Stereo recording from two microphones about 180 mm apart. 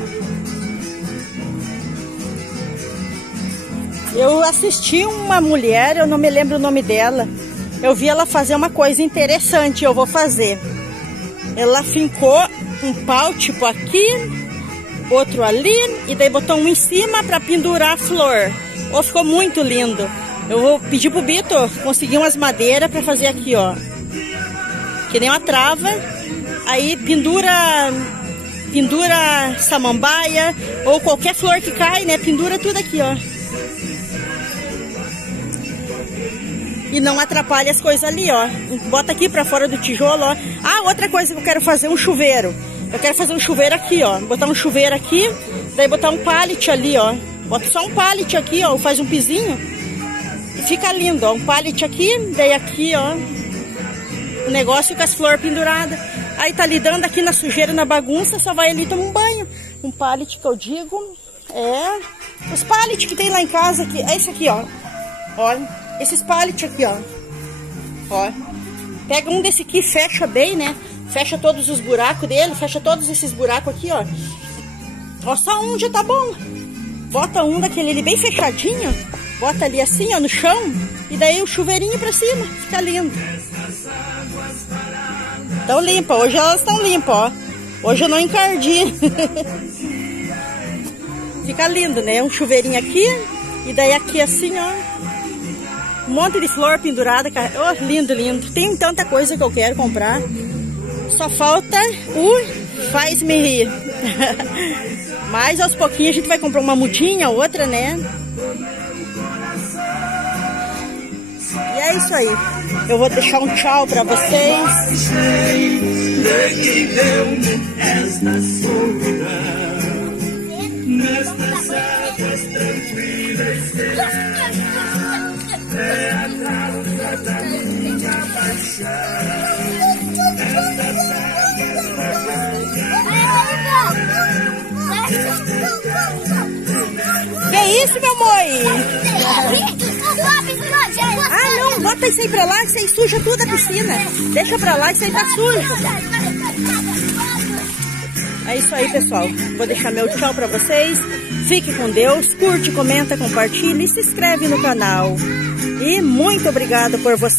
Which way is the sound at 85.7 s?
5° left (ahead or behind).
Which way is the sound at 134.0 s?
60° right (ahead or behind).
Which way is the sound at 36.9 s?
20° left (ahead or behind).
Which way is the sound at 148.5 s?
10° left (ahead or behind).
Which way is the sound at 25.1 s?
5° left (ahead or behind).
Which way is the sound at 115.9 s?
45° left (ahead or behind).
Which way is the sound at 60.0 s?
5° right (ahead or behind).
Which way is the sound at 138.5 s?
45° right (ahead or behind).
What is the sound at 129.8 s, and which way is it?
Music, 40° left (ahead or behind).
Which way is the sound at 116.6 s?
50° left (ahead or behind).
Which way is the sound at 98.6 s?
15° left (ahead or behind).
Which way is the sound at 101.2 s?
10° left (ahead or behind).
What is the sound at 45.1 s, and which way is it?
Speech, 10° left (ahead or behind).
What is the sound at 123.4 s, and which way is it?
Music, 55° right (ahead or behind).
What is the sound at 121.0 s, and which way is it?
Music, 35° right (ahead or behind).